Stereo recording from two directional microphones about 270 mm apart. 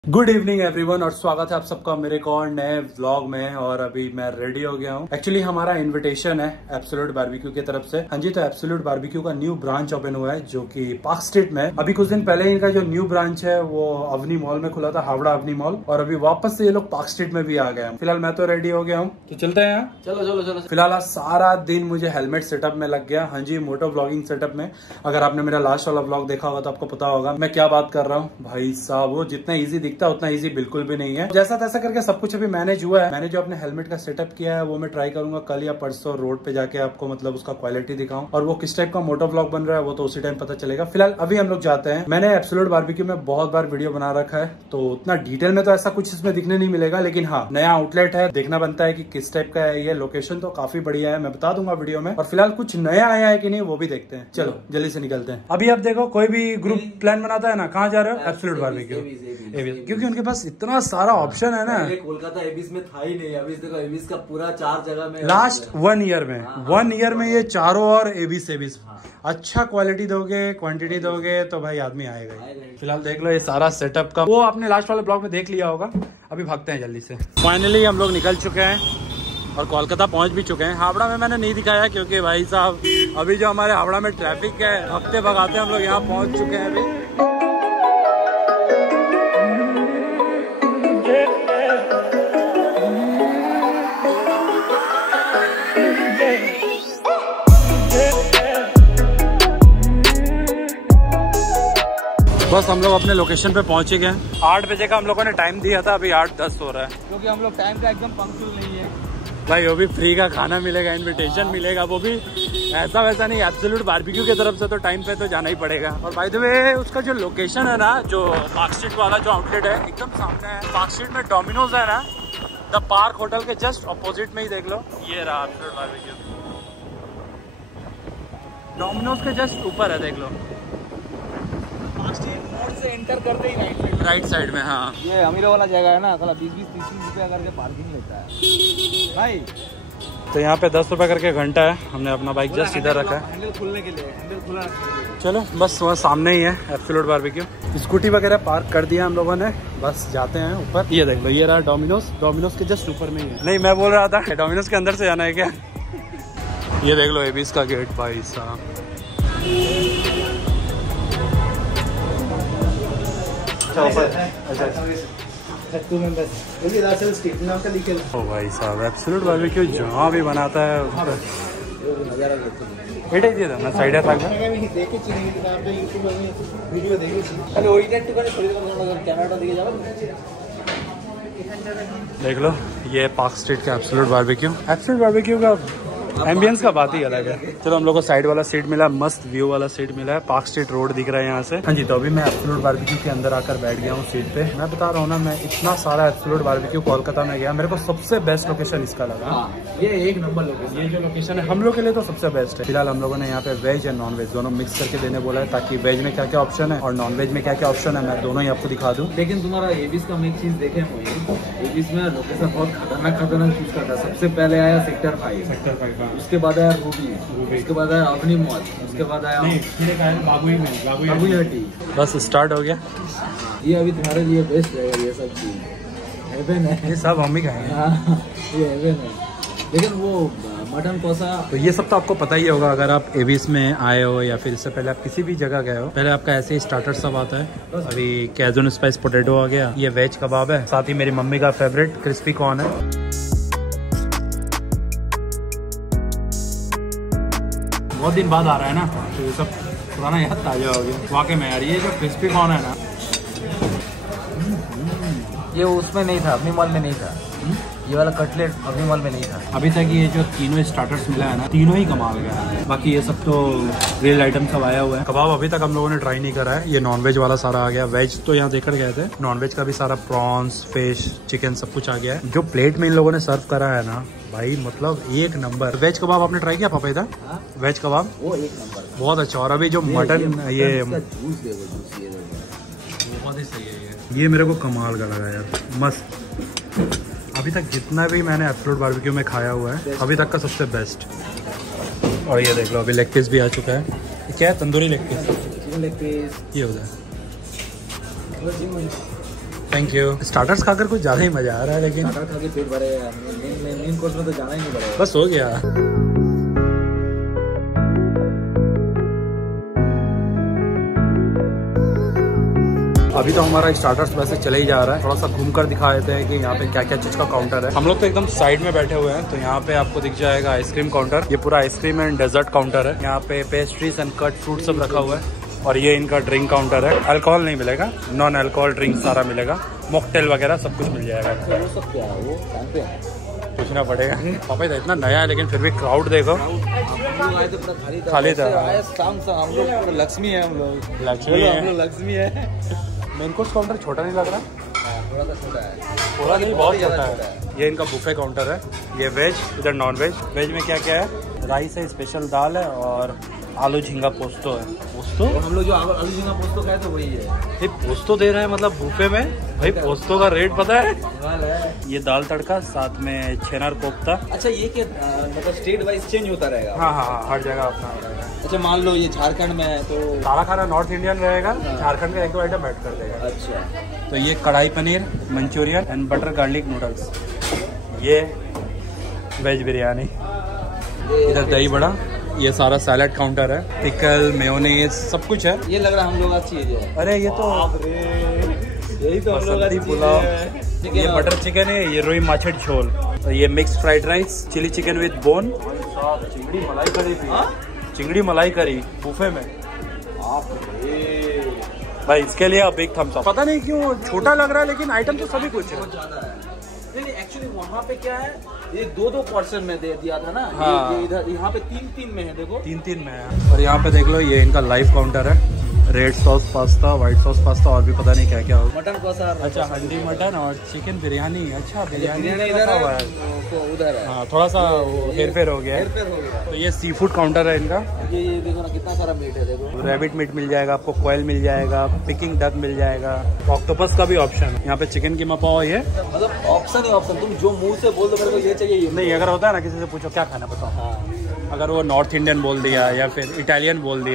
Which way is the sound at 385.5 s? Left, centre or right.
Centre.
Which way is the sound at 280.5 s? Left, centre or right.
Centre.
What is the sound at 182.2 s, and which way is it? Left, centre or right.
A man's voice, centre.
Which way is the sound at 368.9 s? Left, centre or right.
Centre.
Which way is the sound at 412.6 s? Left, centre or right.
Centre.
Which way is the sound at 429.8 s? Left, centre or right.
Centre.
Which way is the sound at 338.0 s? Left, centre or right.
Centre.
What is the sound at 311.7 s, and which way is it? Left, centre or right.
Music, centre.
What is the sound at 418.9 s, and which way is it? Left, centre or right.
Speech, right.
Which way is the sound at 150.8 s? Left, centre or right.
Centre.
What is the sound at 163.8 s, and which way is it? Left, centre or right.
Speech, centre.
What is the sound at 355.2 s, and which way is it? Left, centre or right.
Speech, centre.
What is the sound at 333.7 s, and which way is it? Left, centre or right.
Speech, centre.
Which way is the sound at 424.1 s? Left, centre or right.
Right.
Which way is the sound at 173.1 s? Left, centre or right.
Centre.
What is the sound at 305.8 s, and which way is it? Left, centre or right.
Music, centre.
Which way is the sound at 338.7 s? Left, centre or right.
Right.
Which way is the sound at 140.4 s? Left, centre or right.
Centre.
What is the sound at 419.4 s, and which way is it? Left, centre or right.
Speech, centre.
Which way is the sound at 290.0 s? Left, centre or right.
Centre.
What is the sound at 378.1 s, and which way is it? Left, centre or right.
Speech, centre.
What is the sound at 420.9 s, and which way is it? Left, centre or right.
A man's voice, centre.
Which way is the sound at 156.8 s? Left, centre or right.
Centre.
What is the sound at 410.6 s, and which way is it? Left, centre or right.
Speech, centre.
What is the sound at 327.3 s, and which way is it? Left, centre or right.
Speech, centre.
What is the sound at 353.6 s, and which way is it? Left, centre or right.
Speech, centre.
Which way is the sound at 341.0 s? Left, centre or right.
Centre.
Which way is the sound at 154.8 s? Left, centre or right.
Centre.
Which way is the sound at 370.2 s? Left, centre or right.
Centre.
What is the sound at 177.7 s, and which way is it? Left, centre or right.
A man's voice, right.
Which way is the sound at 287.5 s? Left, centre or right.
Centre.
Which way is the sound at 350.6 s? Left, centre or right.
Centre.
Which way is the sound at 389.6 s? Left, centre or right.
Centre.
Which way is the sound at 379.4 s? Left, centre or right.
Centre.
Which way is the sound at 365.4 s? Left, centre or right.
Centre.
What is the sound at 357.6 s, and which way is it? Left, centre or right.
Speech, centre.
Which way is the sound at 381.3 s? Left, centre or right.
Centre.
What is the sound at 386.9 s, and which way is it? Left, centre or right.
Speech, centre.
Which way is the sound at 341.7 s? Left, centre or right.
Right.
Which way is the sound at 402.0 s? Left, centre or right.
Centre.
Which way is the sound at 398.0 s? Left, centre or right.
Centre.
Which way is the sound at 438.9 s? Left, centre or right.
Centre.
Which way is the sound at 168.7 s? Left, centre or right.
Centre.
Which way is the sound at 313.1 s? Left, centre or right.
Centre.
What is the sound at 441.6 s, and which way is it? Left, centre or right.
A man's voice, centre.